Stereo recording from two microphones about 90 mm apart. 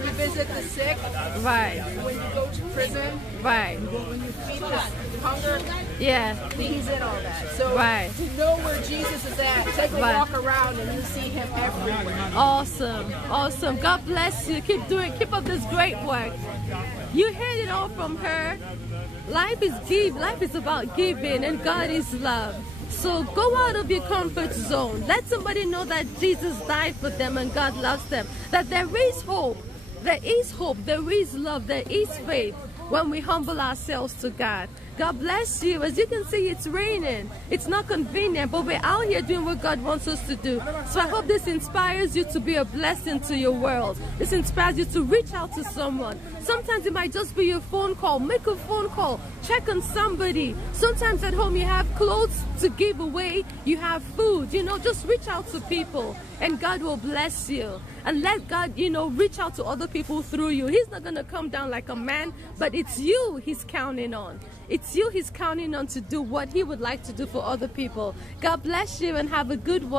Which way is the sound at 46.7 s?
20° right (ahead or behind).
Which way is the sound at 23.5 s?
10° right (ahead or behind).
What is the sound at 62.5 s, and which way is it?
Speech, 20° right (ahead or behind).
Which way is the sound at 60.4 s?
10° right (ahead or behind).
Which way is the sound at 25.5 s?
15° right (ahead or behind).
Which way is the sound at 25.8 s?
5° right (ahead or behind).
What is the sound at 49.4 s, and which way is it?
Speech, 5° right (ahead or behind).